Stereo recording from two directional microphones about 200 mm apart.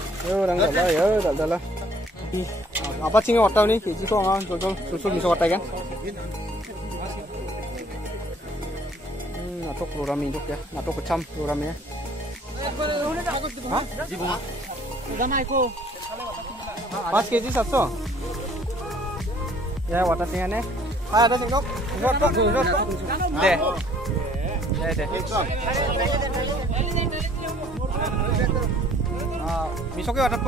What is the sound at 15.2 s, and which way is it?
Speech, 45° right (ahead or behind).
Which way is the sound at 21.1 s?
20° right (ahead or behind).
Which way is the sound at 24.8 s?
Centre (ahead or behind).